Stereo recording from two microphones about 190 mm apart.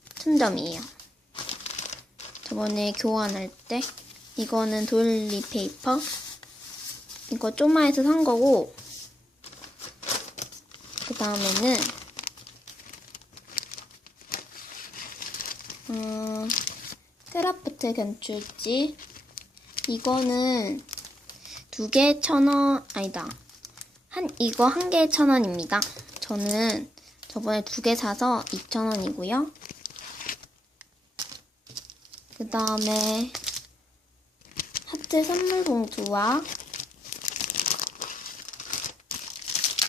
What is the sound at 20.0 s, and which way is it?
Speech, 25° left (ahead or behind).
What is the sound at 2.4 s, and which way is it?
Speech, 5° left (ahead or behind).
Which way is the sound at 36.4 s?
45° left (ahead or behind).